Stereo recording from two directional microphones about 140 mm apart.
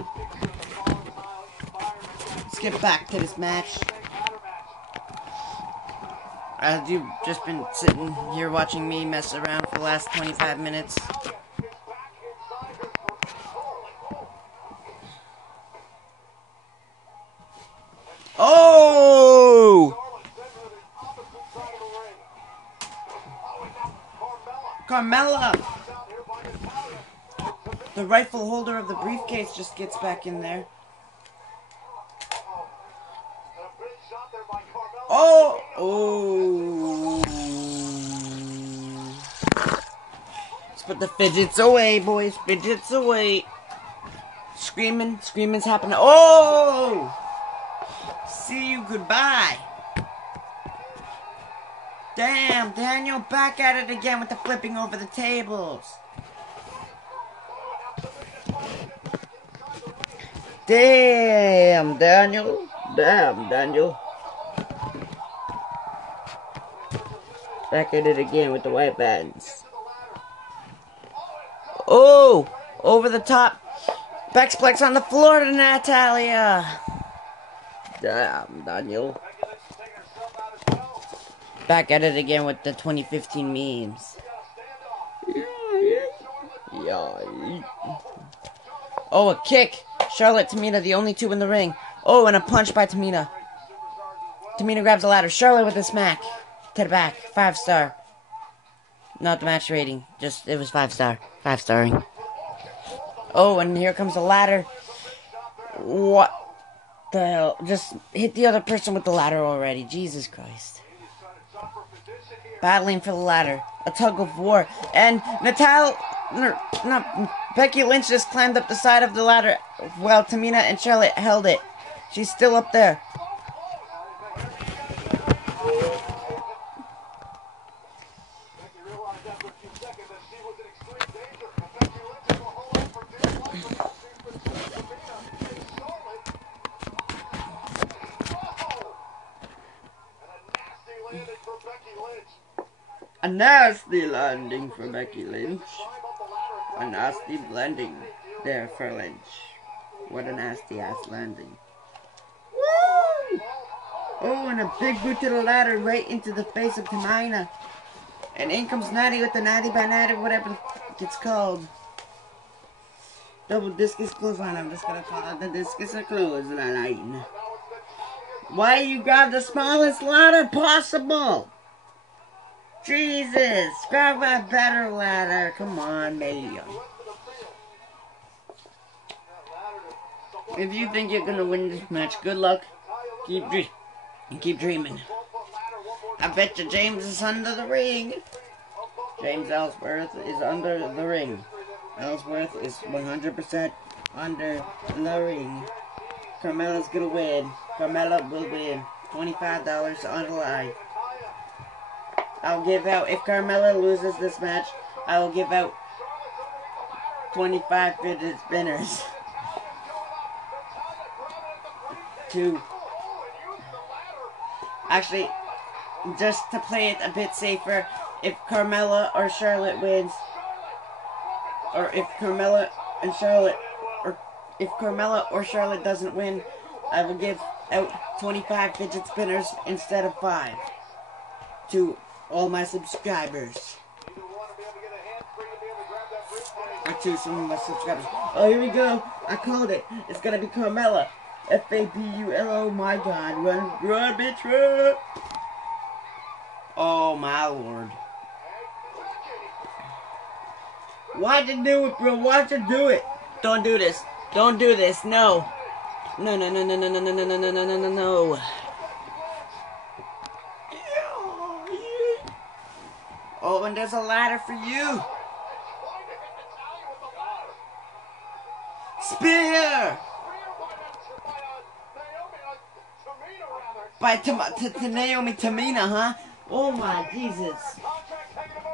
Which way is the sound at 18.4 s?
15° right (ahead or behind).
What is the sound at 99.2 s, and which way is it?
Speech, 25° left (ahead or behind).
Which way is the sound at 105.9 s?
30° left (ahead or behind).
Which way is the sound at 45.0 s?
45° left (ahead or behind).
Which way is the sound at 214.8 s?
15° right (ahead or behind).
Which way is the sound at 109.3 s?
40° left (ahead or behind).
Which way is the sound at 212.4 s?
20° right (ahead or behind).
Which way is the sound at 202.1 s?
15° right (ahead or behind).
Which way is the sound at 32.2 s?
50° left (ahead or behind).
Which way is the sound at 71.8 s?
30° left (ahead or behind).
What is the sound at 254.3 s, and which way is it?
A man's voice, 50° left (ahead or behind).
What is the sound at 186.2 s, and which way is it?
Speech, 20° right (ahead or behind).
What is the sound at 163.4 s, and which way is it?
A man's voice, 20° right (ahead or behind).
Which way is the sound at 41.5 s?
20° left (ahead or behind).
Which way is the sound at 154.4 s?
15° right (ahead or behind).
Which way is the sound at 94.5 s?
20° left (ahead or behind).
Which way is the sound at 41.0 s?
40° left (ahead or behind).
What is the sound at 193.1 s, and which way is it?
Speech, 15° right (ahead or behind).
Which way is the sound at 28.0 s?
20° right (ahead or behind).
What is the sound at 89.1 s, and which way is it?
Speech, 30° left (ahead or behind).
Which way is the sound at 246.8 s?
10° right (ahead or behind).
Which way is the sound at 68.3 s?
25° left (ahead or behind).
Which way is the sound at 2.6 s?
25° right (ahead or behind).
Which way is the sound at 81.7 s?
30° left (ahead or behind).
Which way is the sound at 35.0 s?
20° right (ahead or behind).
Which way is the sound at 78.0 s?
25° left (ahead or behind).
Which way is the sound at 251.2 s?
15° right (ahead or behind).